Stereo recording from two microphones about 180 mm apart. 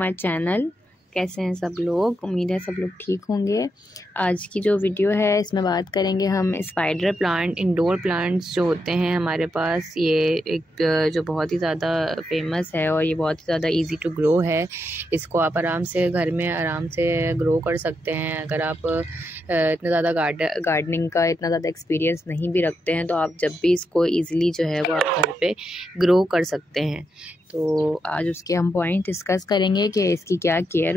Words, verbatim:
My channel. कैसे हैं सब लोग? उम्मीद है सब लोग ठीक होंगे। आज की जो वीडियो है इसमें बात करेंगे हम स्पाइडर प्लांट, इंडोर प्लांट्स जो होते हैं हमारे पास। ये एक जो बहुत ही ज़्यादा फेमस है और ये बहुत ही ज़्यादा इजी टू ग्रो है। इसको आप आराम से घर में आराम से ग्रो कर सकते हैं। अगर आप इतना ज़्यादा गार्ड गार्डनिंग का इतना ज़्यादा एक्सपीरियंस नहीं भी रखते हैं तो आप जब भी इसको ईज़िली जो है वो आप घर पे ग्रो कर सकते हैं। तो आज उसके हम पॉइंट डिस्कस करेंगे कि इसकी क्या केयर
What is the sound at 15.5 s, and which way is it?
Speech, 10° right (ahead or behind).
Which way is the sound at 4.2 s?
5° left (ahead or behind).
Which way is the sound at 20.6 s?
15° left (ahead or behind).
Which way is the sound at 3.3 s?
20° left (ahead or behind).